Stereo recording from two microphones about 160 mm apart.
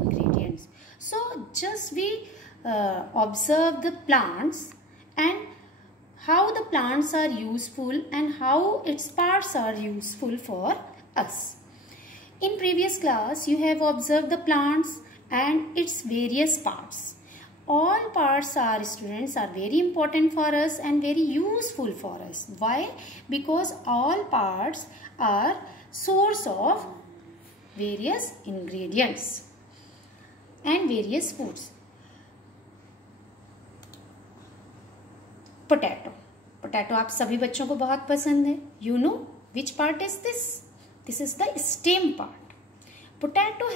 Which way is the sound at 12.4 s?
60° left (ahead or behind).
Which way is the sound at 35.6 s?
45° left (ahead or behind).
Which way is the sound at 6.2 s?
55° left (ahead or behind).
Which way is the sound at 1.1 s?
50° left (ahead or behind).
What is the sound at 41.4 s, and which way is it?
A woman's voice, 45° left (ahead or behind).